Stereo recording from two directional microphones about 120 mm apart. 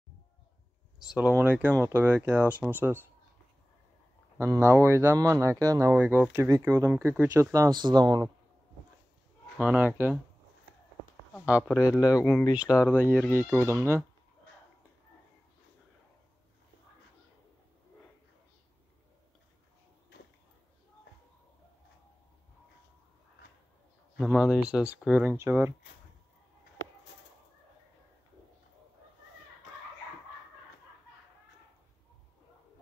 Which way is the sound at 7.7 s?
35° right (ahead or behind).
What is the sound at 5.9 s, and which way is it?
Speech, 15° right (ahead or behind).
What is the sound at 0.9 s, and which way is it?
Speech, 5° right (ahead or behind).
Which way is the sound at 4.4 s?
20° right (ahead or behind).